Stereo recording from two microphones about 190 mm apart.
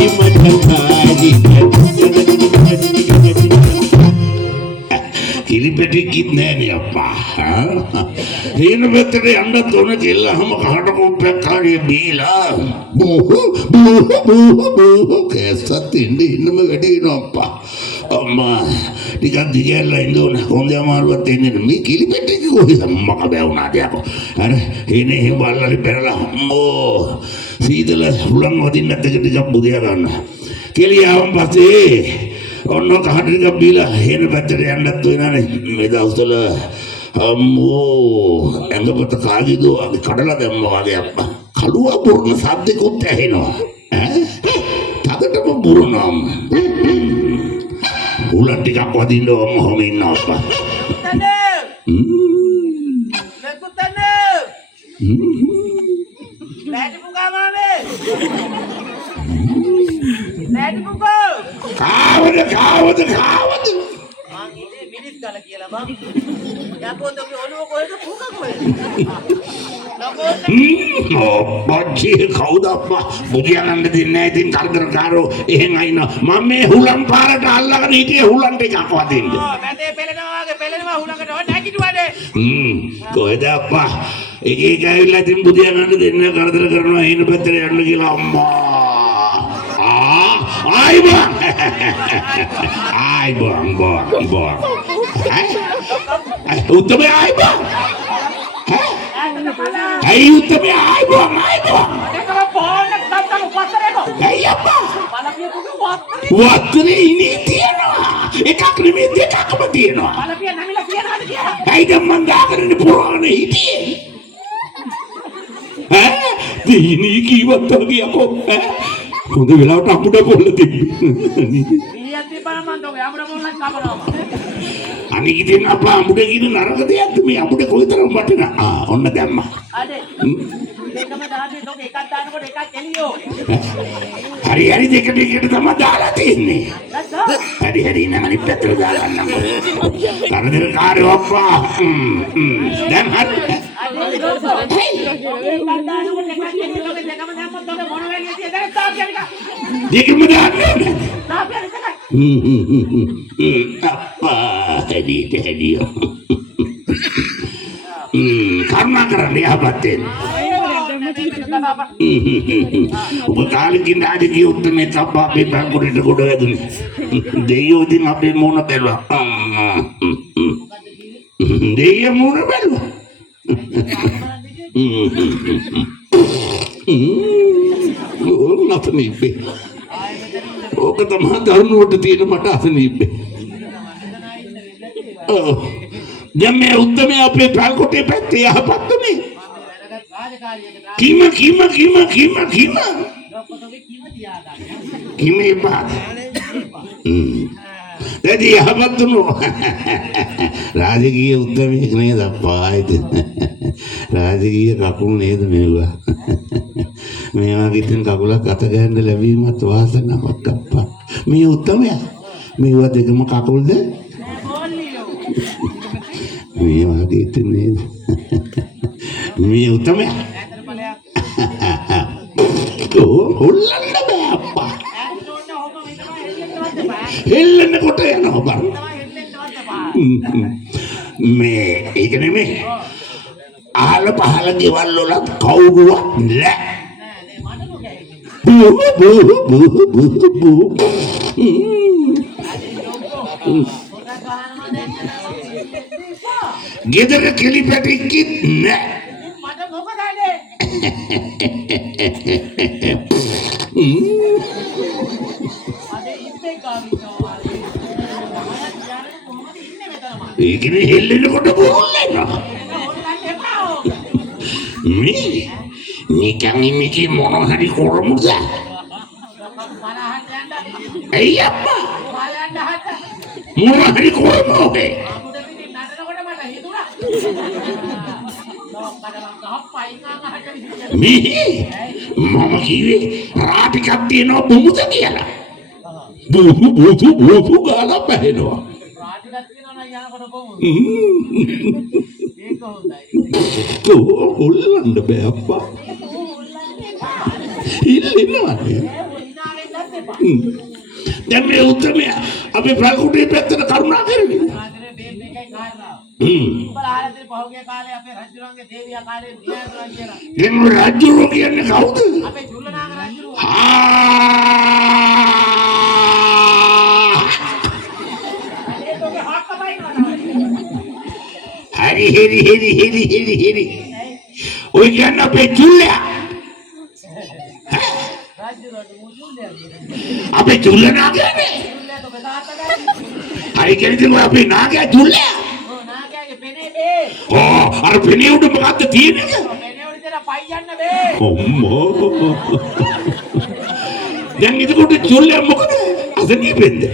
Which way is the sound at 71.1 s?
40° left (ahead or behind).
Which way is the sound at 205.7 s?
40° left (ahead or behind).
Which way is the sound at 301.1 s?
40° left (ahead or behind).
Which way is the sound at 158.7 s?
35° left (ahead or behind).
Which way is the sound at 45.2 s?
45° left (ahead or behind).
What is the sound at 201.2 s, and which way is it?
A man's voice, 40° left (ahead or behind).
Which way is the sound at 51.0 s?
15° left (ahead or behind).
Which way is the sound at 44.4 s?
40° left (ahead or behind).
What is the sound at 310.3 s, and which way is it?
Speech, 40° left (ahead or behind).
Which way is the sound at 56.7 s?
20° left (ahead or behind).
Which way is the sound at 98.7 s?
35° left (ahead or behind).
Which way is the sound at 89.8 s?
45° left (ahead or behind).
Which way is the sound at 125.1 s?
35° left (ahead or behind).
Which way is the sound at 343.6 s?
35° right (ahead or behind).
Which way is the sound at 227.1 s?
45° left (ahead or behind).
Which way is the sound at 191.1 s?
40° left (ahead or behind).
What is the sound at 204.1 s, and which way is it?
A man's voice, 50° left (ahead or behind).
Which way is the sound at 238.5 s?
40° left (ahead or behind).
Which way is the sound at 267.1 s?
40° left (ahead or behind).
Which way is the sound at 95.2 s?
45° left (ahead or behind).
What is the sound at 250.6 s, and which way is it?
Music, 55° left (ahead or behind).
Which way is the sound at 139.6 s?
35° right (ahead or behind).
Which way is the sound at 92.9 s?
45° left (ahead or behind).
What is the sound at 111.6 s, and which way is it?
Speech, 35° left (ahead or behind).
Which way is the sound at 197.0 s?
40° left (ahead or behind).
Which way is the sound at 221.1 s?
45° left (ahead or behind).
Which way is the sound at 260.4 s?
40° left (ahead or behind).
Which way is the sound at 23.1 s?
45° left (ahead or behind).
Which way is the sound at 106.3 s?
30° left (ahead or behind).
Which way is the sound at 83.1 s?
40° left (ahead or behind).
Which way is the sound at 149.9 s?
40° left (ahead or behind).